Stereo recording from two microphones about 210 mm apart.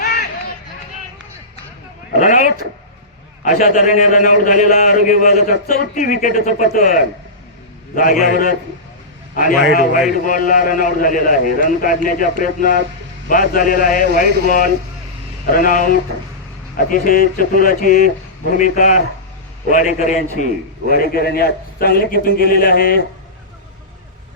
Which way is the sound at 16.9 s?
40° left (ahead or behind).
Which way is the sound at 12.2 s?
40° left (ahead or behind).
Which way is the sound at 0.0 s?
45° left (ahead or behind).